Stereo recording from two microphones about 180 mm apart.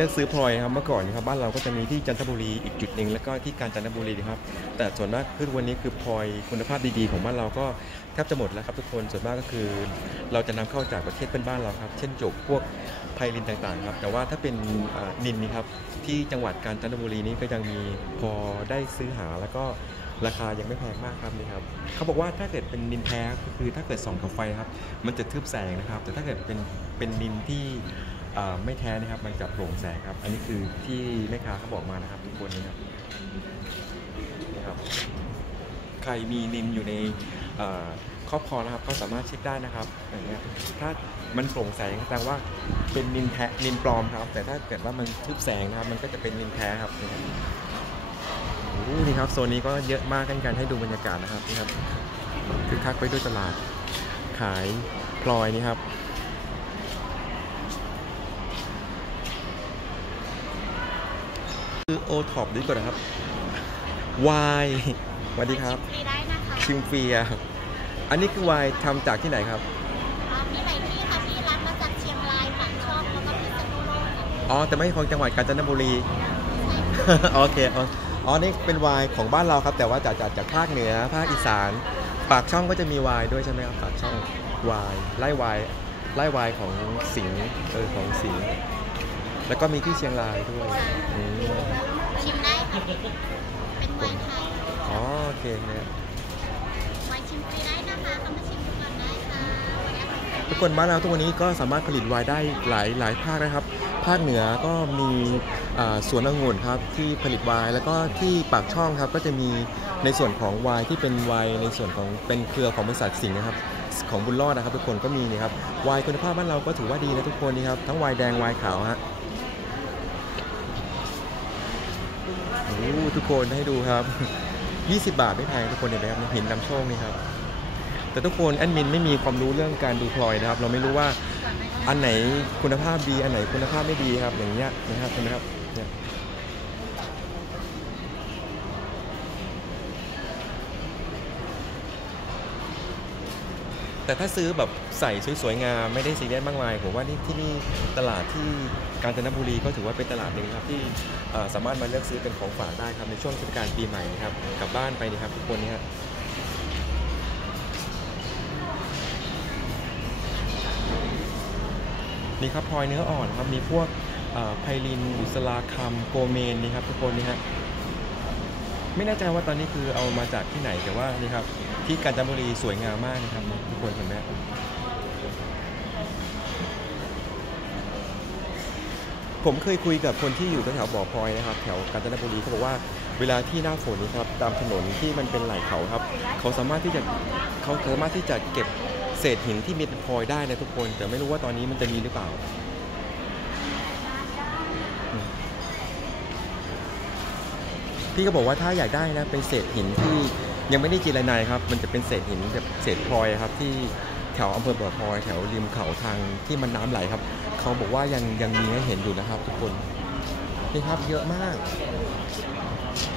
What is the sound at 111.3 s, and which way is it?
Speech, 35° left (ahead or behind).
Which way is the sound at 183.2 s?
10° left (ahead or behind).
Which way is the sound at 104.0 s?
25° left (ahead or behind).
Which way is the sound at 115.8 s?
25° left (ahead or behind).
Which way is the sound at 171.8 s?
5° left (ahead or behind).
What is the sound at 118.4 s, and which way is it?
Speech, 15° left (ahead or behind).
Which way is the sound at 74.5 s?
10° left (ahead or behind).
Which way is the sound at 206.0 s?
20° left (ahead or behind).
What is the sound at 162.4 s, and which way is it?
Speech, 10° left (ahead or behind).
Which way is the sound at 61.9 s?
5° left (ahead or behind).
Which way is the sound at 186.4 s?
5° left (ahead or behind).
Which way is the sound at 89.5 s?
10° left (ahead or behind).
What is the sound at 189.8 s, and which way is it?
Speech, centre (ahead or behind).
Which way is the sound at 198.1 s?
15° left (ahead or behind).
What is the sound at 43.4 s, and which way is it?
Speech, 15° left (ahead or behind).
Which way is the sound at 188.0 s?
5° left (ahead or behind).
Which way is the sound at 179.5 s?
15° left (ahead or behind).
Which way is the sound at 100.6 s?
20° left (ahead or behind).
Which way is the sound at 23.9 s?
Centre (ahead or behind).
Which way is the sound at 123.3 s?
15° left (ahead or behind).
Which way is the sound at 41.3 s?
10° left (ahead or behind).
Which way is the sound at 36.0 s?
Centre (ahead or behind).